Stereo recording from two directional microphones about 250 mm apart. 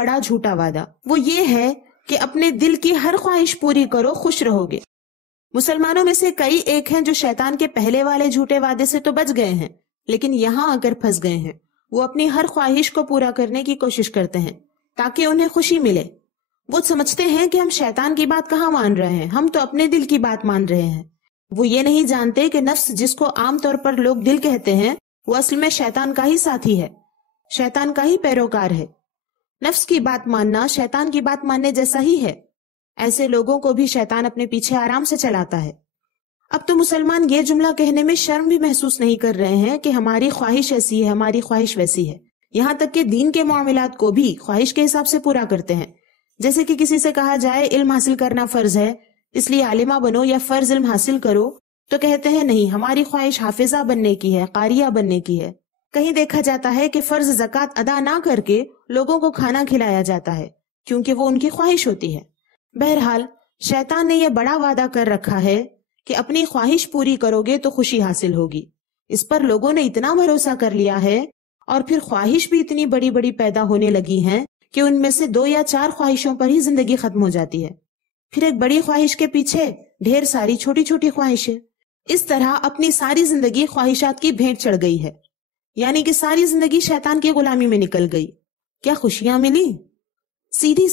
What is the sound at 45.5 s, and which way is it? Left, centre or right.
Speech, left.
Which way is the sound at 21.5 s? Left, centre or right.
Left.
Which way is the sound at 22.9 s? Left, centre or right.
Left.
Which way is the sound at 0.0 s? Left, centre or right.
Left.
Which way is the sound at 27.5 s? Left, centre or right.
Left.